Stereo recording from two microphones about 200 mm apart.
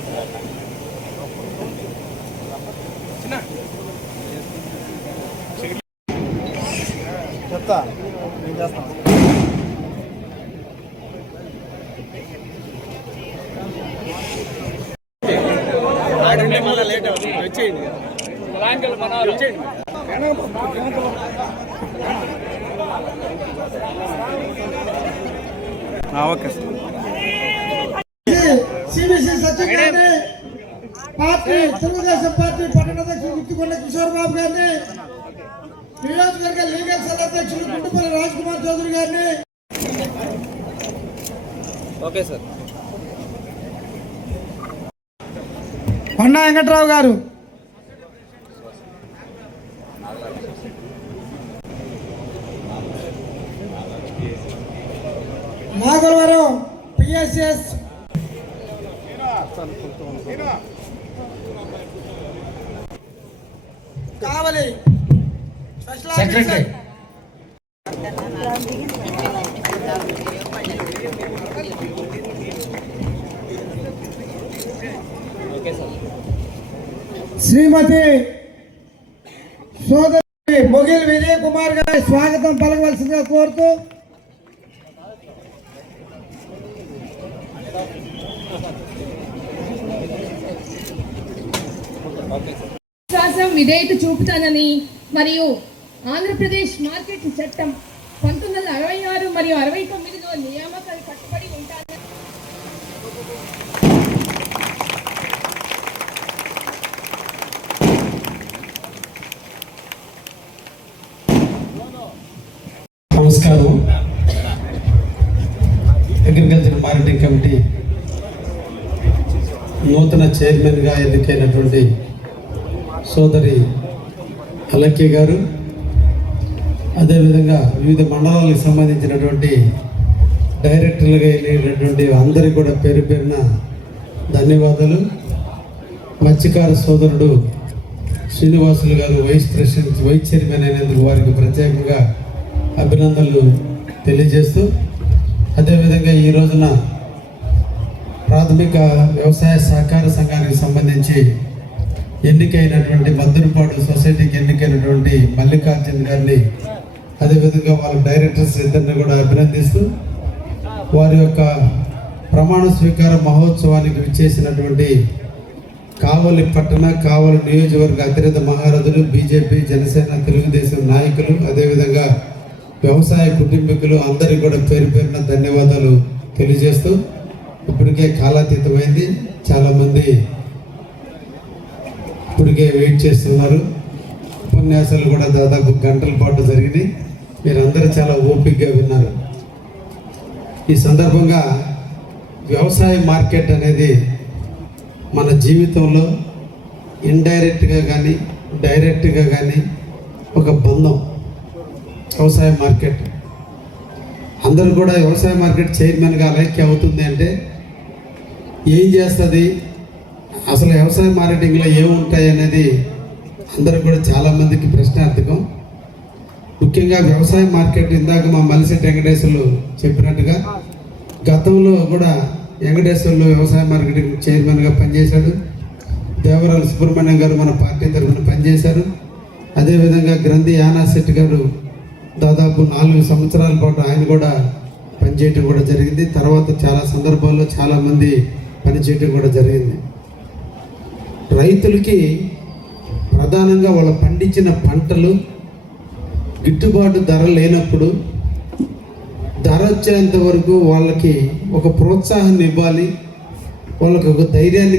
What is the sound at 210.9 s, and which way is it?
A man's voice, 55° right (ahead or behind).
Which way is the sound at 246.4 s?
50° right (ahead or behind).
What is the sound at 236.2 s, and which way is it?
A man's voice, 50° right (ahead or behind).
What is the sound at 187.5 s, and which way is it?
Speech, 50° right (ahead or behind).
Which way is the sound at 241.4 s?
50° right (ahead or behind).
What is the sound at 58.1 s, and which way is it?
Music, centre (ahead or behind).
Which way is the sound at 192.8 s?
50° right (ahead or behind).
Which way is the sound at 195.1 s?
50° right (ahead or behind).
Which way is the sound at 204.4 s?
50° right (ahead or behind).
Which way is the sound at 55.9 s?
55° right (ahead or behind).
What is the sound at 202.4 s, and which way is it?
Speech, 50° right (ahead or behind).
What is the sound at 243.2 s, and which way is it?
A man's voice, 50° right (ahead or behind).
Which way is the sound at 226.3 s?
50° right (ahead or behind).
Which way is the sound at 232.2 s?
50° right (ahead or behind).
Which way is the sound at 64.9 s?
15° left (ahead or behind).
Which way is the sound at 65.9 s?
20° left (ahead or behind).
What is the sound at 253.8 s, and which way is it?
A man's voice, 50° right (ahead or behind).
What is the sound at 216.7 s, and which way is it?
A man's voice, 50° right (ahead or behind).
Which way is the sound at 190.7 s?
50° right (ahead or behind).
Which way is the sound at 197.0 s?
50° right (ahead or behind).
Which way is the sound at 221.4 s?
50° right (ahead or behind).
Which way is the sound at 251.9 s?
50° right (ahead or behind).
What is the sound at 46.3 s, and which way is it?
A man's voice, 5° left (ahead or behind).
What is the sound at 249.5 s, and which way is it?
A man's voice, 50° right (ahead or behind).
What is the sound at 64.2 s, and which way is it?
A man's voice, 20° left (ahead or behind).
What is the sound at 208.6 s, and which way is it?
A man's voice, 50° right (ahead or behind).